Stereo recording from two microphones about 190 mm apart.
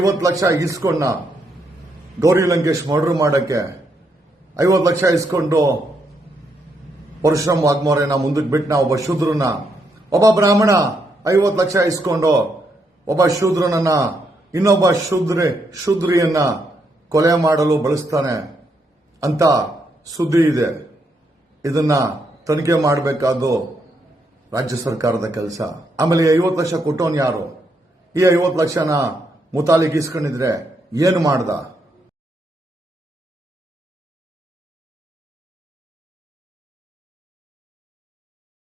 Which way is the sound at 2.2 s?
15° right (ahead or behind).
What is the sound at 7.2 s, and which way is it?
A man's voice, 15° right (ahead or behind).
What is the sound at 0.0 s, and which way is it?
A man's voice, 15° right (ahead or behind).